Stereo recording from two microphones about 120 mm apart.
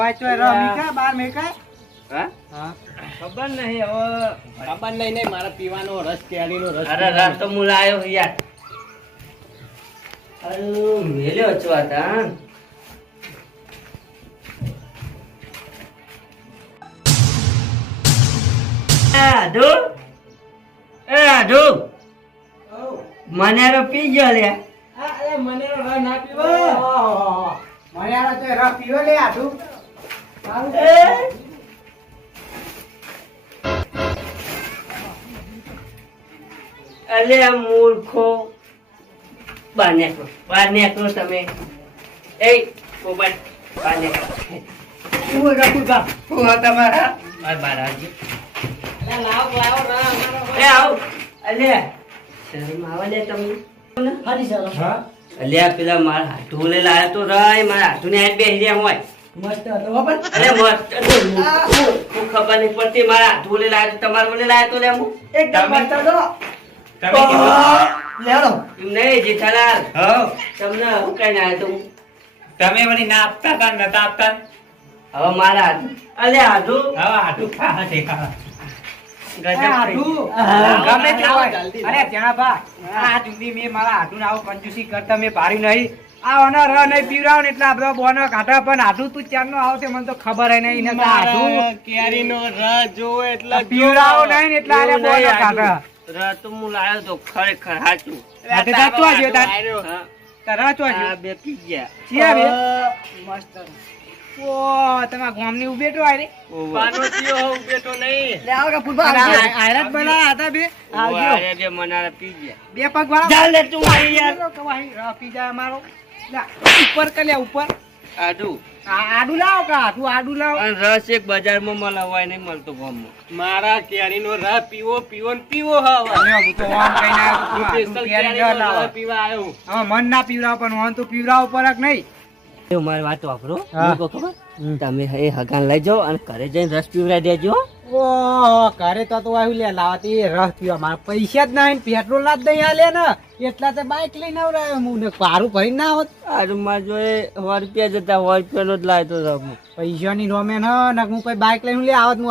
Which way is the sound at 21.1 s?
10° left (ahead or behind).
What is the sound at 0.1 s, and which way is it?
A man's voice, 15° left (ahead or behind).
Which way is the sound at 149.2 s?
25° right (ahead or behind).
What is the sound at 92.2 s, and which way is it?
Speech, 90° left.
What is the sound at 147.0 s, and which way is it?
Speech, 85° right.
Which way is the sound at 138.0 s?
5° left (ahead or behind).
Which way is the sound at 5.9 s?
15° right (ahead or behind).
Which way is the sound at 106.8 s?
5° left (ahead or behind).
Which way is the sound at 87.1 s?
5° left (ahead or behind).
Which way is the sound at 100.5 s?
40° left (ahead or behind).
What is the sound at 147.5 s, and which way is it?
A man's voice, 70° right (ahead or behind).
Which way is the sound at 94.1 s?
5° left (ahead or behind).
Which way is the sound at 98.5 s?
25° left (ahead or behind).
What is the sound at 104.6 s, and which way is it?
Speech, 15° left (ahead or behind).